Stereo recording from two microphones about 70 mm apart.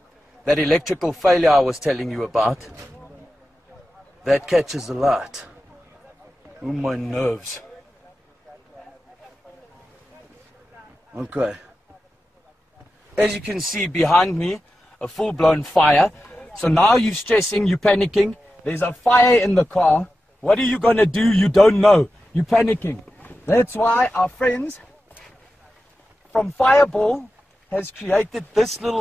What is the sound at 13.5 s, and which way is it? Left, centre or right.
Speech, centre.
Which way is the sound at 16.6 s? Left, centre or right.
Centre.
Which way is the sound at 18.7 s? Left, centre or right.
Left.